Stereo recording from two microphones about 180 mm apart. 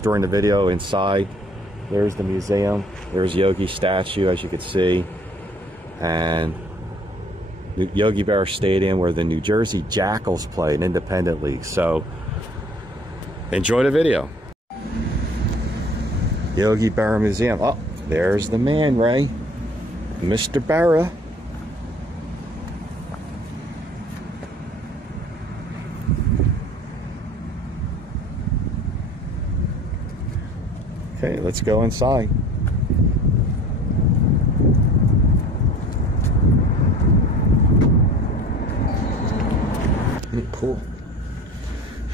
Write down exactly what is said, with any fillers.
During the video inside, there's the museum. There's Yogi's statue, as you can see. And the Yogi Berra Stadium, where the New Jersey Jackals play an independent league. So enjoy the video. Yogi Berra Museum. Oh, there's the man, Ray. Mister Berra. Okay, let's go inside. Cool.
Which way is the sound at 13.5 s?
5° right (ahead or behind).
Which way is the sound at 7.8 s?
25° right (ahead or behind).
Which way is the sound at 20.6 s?
10° right (ahead or behind).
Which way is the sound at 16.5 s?
20° right (ahead or behind).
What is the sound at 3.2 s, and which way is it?
Speech, 30° right (ahead or behind).